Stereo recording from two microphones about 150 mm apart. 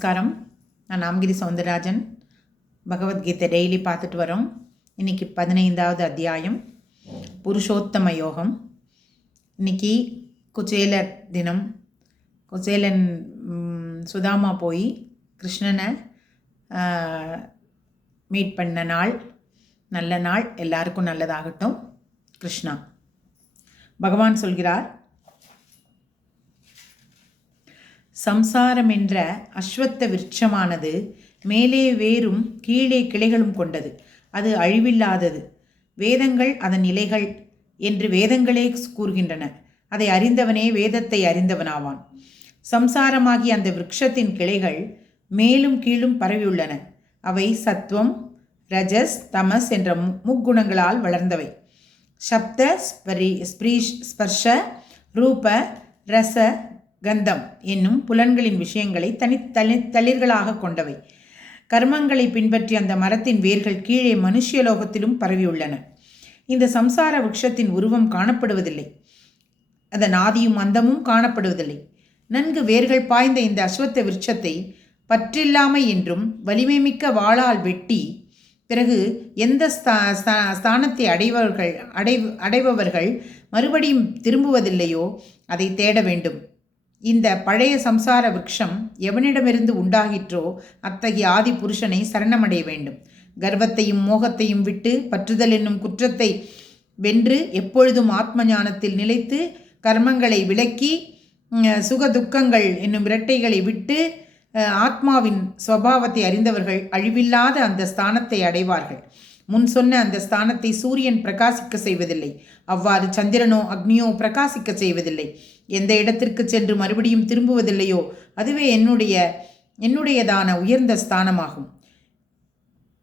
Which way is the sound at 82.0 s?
5° left (ahead or behind).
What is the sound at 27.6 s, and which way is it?
A woman's voice, 5° left (ahead or behind).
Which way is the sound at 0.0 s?
Centre (ahead or behind).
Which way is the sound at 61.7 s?
5° left (ahead or behind).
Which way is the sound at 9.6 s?
Centre (ahead or behind).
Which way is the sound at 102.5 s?
10° left (ahead or behind).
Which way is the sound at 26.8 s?
45° left (ahead or behind).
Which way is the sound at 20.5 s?
Centre (ahead or behind).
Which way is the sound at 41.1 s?
5° left (ahead or behind).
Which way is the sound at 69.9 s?
10° left (ahead or behind).